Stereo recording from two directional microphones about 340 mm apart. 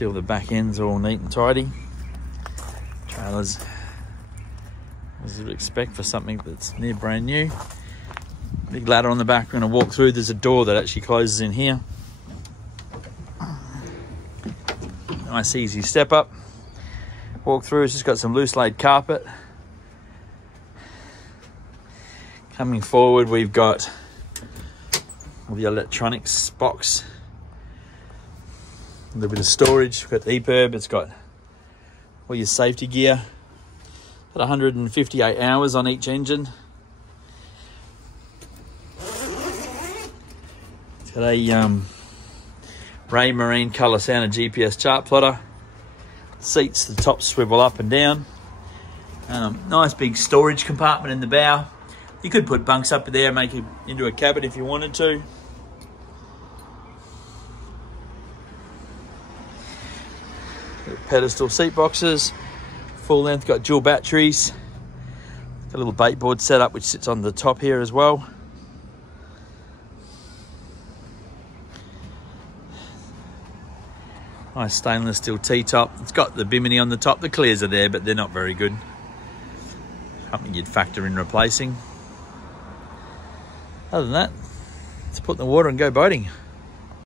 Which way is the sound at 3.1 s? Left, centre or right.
Centre.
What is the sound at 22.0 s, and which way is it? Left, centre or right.
Speech, centre.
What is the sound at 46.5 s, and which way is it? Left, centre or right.
A man's voice, centre.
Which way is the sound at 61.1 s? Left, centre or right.
Centre.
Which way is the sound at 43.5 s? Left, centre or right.
Centre.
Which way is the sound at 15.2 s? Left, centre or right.
Centre.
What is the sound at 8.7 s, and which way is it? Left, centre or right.
Speech, centre.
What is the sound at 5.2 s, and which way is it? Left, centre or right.
Speech, centre.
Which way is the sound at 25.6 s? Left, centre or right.
Centre.